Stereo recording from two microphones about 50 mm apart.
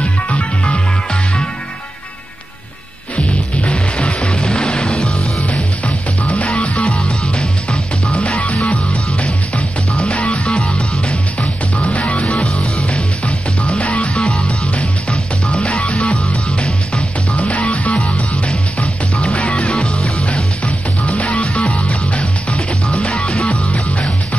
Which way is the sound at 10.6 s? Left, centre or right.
Centre.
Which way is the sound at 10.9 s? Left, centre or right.
Left.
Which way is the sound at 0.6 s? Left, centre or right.
Centre.